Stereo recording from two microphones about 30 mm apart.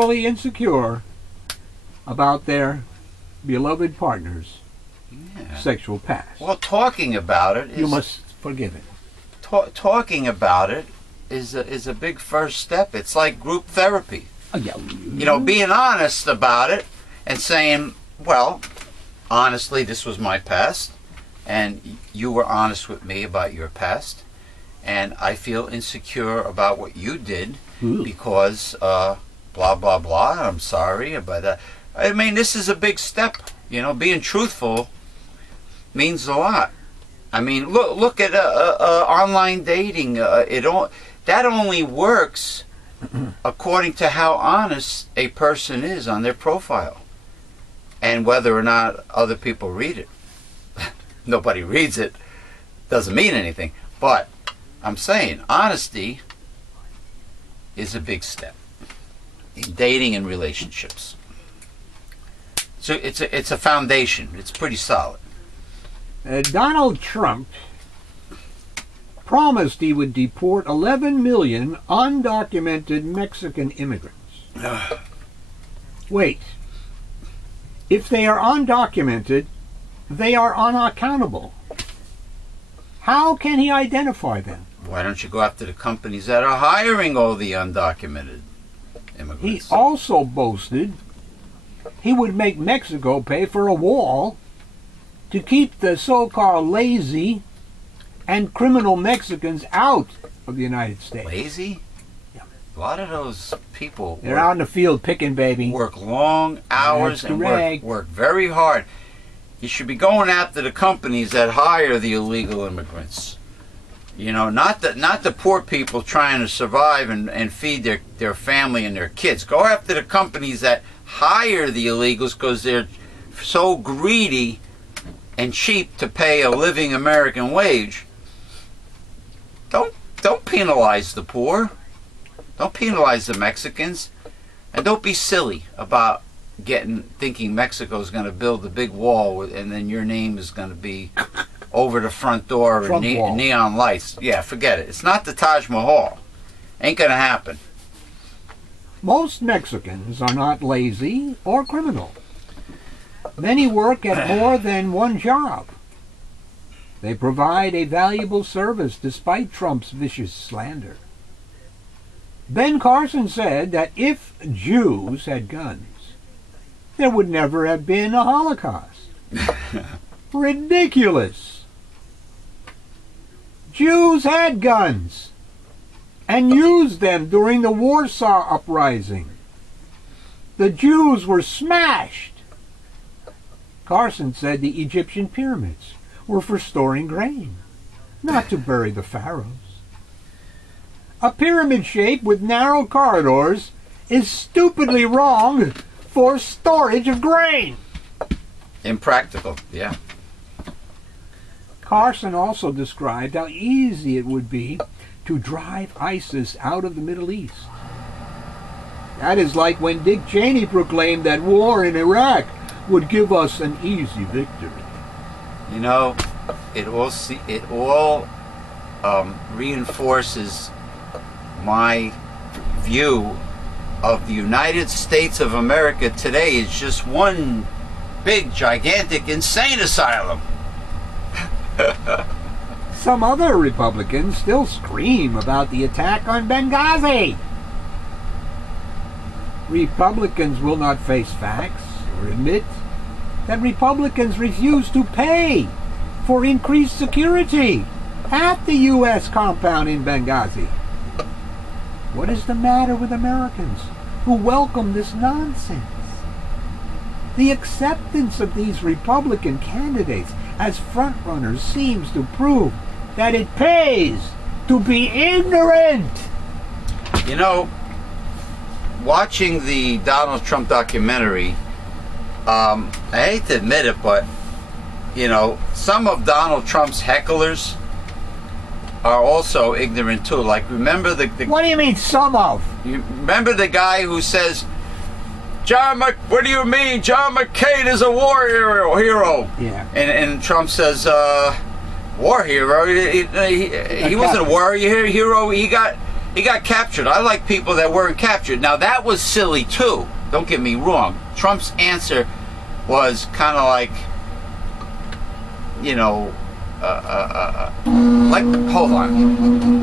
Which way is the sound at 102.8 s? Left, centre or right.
Centre.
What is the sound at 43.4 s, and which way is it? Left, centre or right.
Speech, centre.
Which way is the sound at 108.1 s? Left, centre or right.
Centre.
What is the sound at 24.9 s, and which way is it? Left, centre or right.
Speech, centre.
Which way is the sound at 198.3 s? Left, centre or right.
Centre.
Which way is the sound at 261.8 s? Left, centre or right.
Right.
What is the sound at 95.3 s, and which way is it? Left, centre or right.
Speech, right.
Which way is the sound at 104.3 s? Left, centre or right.
Right.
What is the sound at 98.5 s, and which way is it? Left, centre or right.
Speech, right.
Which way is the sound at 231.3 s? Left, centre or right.
Centre.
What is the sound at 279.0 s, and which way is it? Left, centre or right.
Speech, centre.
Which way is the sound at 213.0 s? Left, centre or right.
Right.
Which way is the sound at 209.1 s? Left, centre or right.
Right.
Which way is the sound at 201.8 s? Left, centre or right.
Right.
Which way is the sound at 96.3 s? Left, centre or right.
Right.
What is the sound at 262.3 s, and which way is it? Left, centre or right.
A woman's voice, right.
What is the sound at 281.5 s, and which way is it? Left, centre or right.
A man's voice, right.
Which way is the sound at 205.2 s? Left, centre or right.
Right.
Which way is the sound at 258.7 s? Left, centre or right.
Right.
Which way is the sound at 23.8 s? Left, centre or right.
Centre.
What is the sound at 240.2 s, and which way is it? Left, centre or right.
Speech, right.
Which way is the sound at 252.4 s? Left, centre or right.
Right.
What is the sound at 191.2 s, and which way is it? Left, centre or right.
Speech, right.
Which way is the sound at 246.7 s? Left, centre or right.
Right.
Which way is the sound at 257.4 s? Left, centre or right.
Right.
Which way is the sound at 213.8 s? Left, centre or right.
Right.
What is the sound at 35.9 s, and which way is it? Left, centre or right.
Speech, centre.